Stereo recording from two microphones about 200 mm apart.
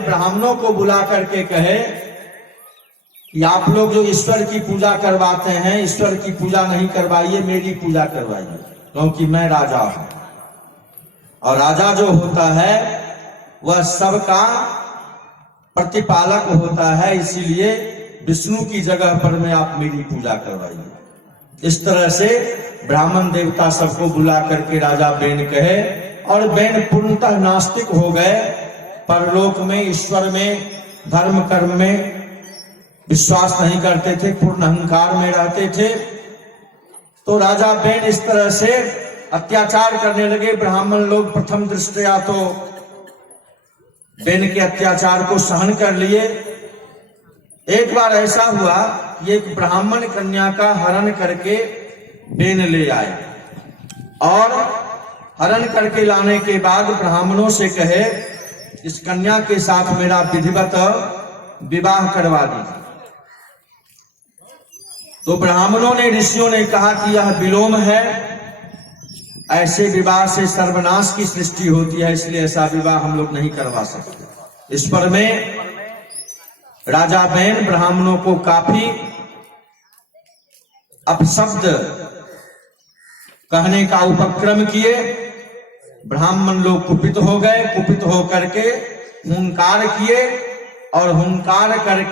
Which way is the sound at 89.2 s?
30° right (ahead or behind).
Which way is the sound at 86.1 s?
30° right (ahead or behind).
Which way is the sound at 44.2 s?
30° right (ahead or behind).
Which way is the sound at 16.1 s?
30° right (ahead or behind).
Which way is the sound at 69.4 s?
30° right (ahead or behind).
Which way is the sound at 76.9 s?
30° right (ahead or behind).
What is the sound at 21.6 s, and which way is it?
A man's voice, 30° right (ahead or behind).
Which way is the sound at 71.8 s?
30° right (ahead or behind).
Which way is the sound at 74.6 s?
30° right (ahead or behind).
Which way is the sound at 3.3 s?
30° right (ahead or behind).